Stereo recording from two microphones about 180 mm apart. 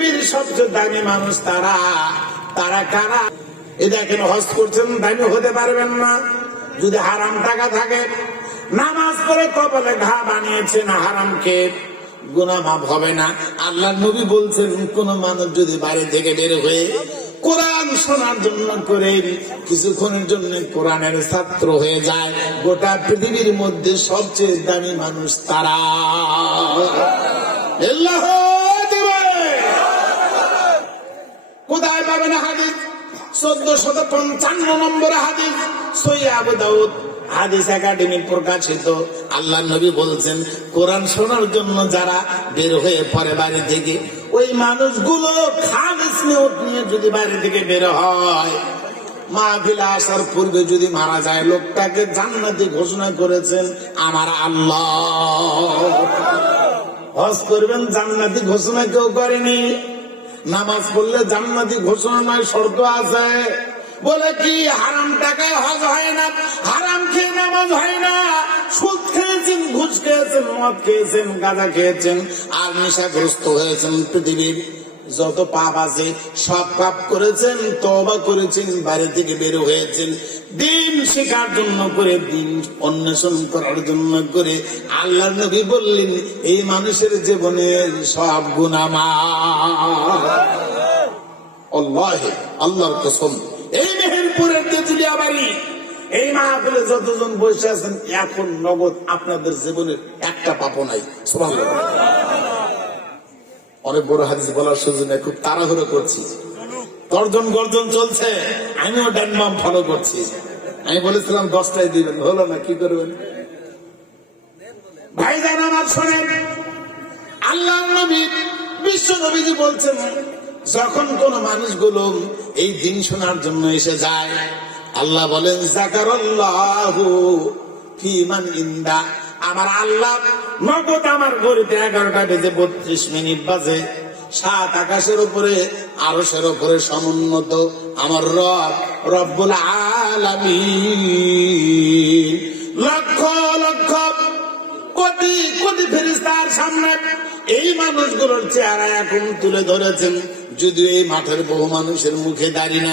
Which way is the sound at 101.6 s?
85° right.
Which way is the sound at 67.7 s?
25° left (ahead or behind).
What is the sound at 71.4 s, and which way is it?
A man's voice, 25° left (ahead or behind).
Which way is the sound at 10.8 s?
25° left (ahead or behind).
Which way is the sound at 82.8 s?
25° left (ahead or behind).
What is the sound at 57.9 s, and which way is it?
A man's voice, 25° left (ahead or behind).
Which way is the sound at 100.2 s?
25° left (ahead or behind).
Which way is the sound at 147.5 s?
25° left (ahead or behind).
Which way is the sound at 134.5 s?
25° left (ahead or behind).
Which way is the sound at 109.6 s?
25° left (ahead or behind).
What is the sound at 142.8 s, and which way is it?
Music, 25° left (ahead or behind).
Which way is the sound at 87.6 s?
25° left (ahead or behind).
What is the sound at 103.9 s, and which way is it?
A man's voice, 30° left (ahead or behind).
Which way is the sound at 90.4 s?
65° right (ahead or behind).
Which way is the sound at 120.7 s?
25° left (ahead or behind).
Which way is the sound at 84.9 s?
25° left (ahead or behind).